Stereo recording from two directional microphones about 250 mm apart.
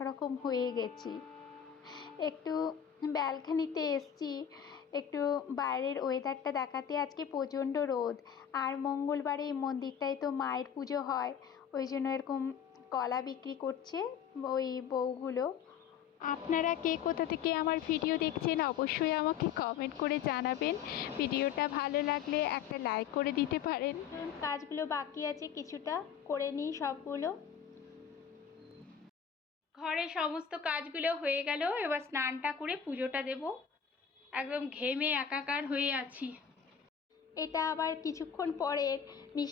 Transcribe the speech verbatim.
ওরকম হয়ে গেছি। একটু ব্যালকনিতে এসছি, একটু বাইরের ওয়েদারটা দেখাতে। আজকে প্রচণ্ড রোদ, আর মঙ্গলবারে এই মন্দিরটায় তো মায়ের পুজো হয়, ওই জন্য এরকম কলা বিক্রি করছে ওই বউগুলো। আপনারা কে কোথা থেকে আমার ভিডিও দেখছেন অবশ্যই আমাকে কমেন্ট করে জানাবেন। ভিডিওটা ভালো লাগলে একটা লাইক করে দিতে পারেন। কাজগুলো বাকি আছে, কিছুটা করে নিই সবগুলো। ঘরে সমস্ত কাজগুলো হয়ে গেল, এবার স্নানটা করে পুজোটা দেব। একদম ঘেমে একাকার হয়ে আছি। এটা আবার কিছুক্ষণ পরের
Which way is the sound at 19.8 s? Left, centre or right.
Left.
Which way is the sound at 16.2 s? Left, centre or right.
Left.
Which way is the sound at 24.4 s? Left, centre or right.
Centre.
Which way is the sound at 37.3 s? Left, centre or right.
Centre.